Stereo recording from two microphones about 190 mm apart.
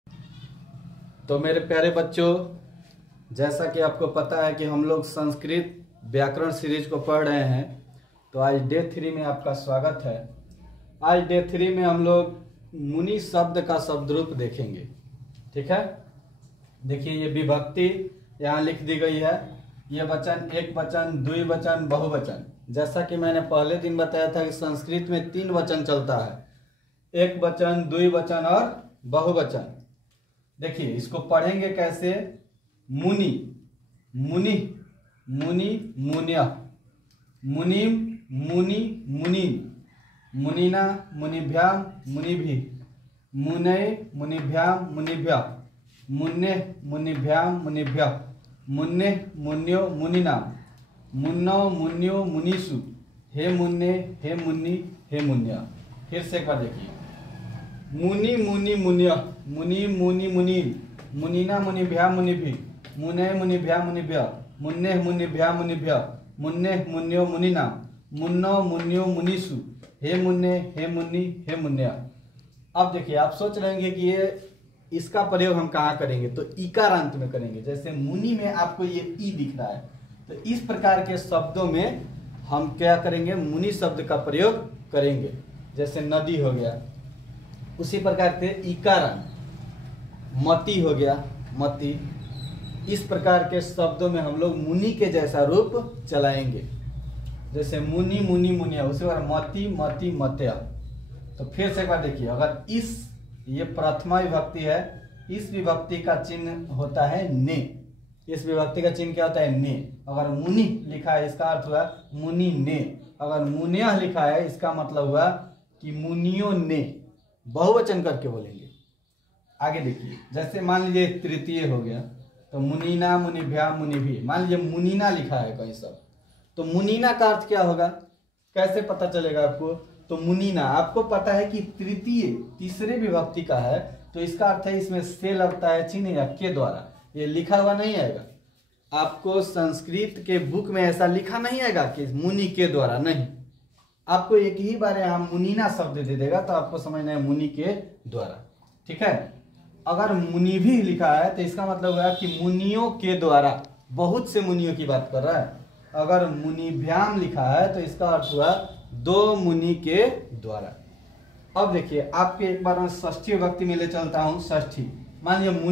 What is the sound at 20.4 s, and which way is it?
A man's voice, 20° left (ahead or behind).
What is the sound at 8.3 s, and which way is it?
Speech, 10° left (ahead or behind).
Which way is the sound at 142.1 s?
10° left (ahead or behind).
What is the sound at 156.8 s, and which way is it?
Speech, 15° left (ahead or behind).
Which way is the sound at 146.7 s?
5° right (ahead or behind).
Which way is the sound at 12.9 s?
20° left (ahead or behind).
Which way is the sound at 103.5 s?
15° left (ahead or behind).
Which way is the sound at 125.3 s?
25° left (ahead or behind).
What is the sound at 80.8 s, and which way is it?
Speech, 20° left (ahead or behind).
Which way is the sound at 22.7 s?
20° left (ahead or behind).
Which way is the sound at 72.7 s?
20° left (ahead or behind).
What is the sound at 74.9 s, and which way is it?
Speech, 10° left (ahead or behind).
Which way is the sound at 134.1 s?
20° left (ahead or behind).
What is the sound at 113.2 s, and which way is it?
Speech, centre (ahead or behind).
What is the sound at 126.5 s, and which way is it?
Speech, 20° left (ahead or behind).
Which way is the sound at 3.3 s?
20° right (ahead or behind).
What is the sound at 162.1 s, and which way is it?
Speech, 15° left (ahead or behind).